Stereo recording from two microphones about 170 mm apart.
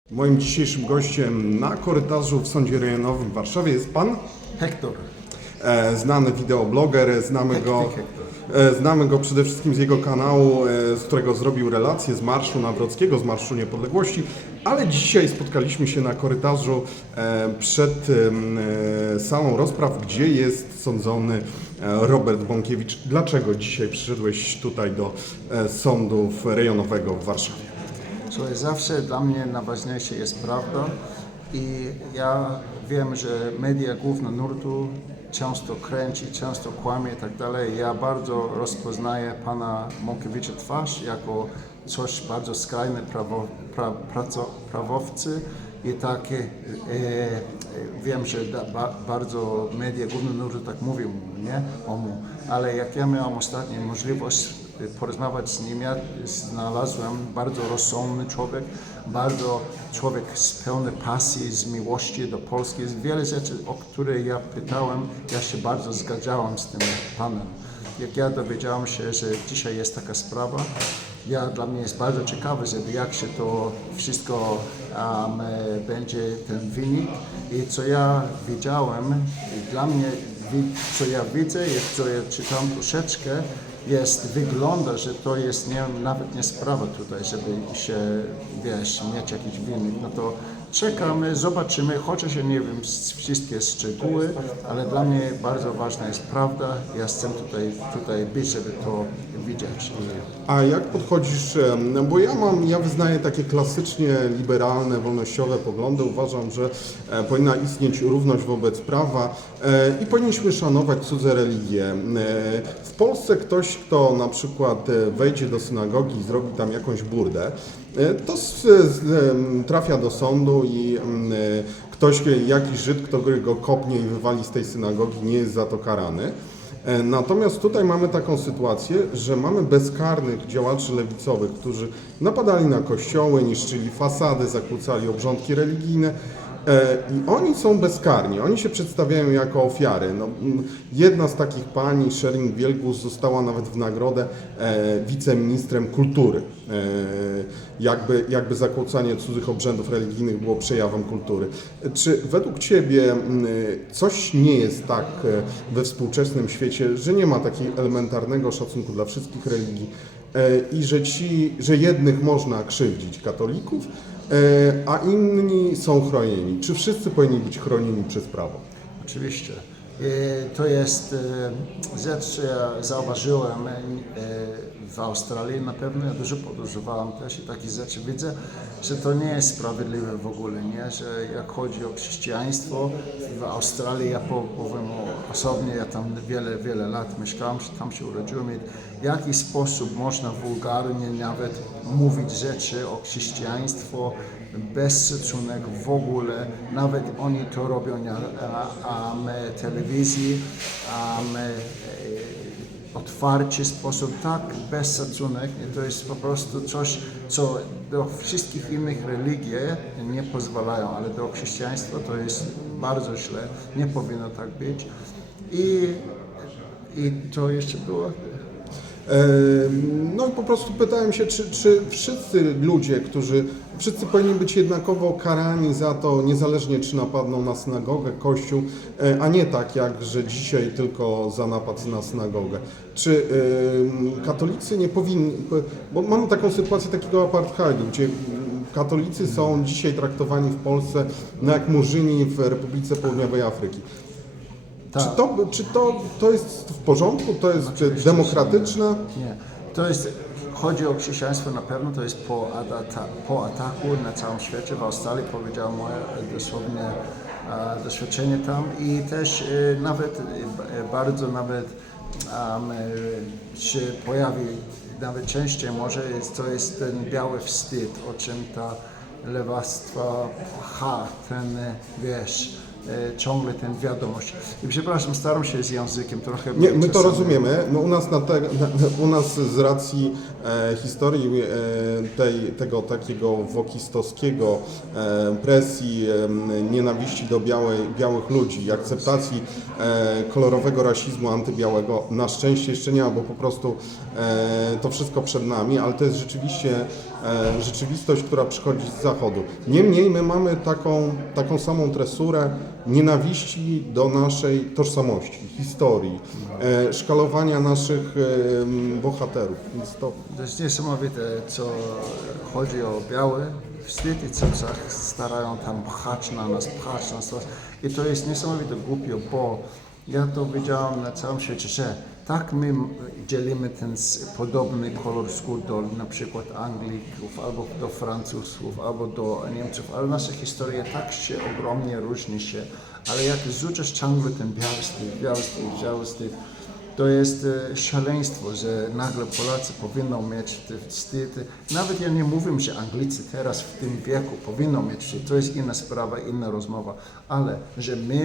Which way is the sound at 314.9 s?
15° left (ahead or behind).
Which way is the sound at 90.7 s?
15° left (ahead or behind).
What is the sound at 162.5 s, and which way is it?
Speech, 20° right (ahead or behind).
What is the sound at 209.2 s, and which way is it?
A man's voice, 15° left (ahead or behind).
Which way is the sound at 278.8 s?
25° right (ahead or behind).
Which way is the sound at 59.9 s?
15° left (ahead or behind).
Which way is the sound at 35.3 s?
15° left (ahead or behind).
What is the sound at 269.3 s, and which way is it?
A man's voice, 20° left (ahead or behind).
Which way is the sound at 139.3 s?
20° right (ahead or behind).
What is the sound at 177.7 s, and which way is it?
Speech, 15° left (ahead or behind).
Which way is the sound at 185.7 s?
15° left (ahead or behind).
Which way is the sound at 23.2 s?
5° right (ahead or behind).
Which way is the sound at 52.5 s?
15° left (ahead or behind).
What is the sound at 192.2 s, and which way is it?
A man's voice, 20° left (ahead or behind).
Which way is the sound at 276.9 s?
20° right (ahead or behind).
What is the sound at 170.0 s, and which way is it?
Speech, 20° left (ahead or behind).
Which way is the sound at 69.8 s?
20° left (ahead or behind).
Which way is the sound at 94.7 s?
15° left (ahead or behind).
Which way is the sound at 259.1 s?
15° left (ahead or behind).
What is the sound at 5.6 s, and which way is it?
A man's voice, 15° right (ahead or behind).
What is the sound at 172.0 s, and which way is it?
A man's voice, 20° left (ahead or behind).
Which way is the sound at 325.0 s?
15° left (ahead or behind).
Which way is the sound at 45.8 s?
15° left (ahead or behind).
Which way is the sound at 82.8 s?
20° left (ahead or behind).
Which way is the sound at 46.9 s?
15° left (ahead or behind).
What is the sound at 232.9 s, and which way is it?
A man's voice, 20° right (ahead or behind).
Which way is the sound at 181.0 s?
15° left (ahead or behind).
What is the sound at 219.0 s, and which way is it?
Speech, 20° right (ahead or behind).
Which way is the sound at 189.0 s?
15° left (ahead or behind).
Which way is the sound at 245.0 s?
20° right (ahead or behind).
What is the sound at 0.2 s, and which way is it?
A man's voice, 20° right (ahead or behind).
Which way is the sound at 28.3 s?
15° left (ahead or behind).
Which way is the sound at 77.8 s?
20° left (ahead or behind).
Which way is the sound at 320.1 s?
20° left (ahead or behind).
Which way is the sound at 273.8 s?
20° left (ahead or behind).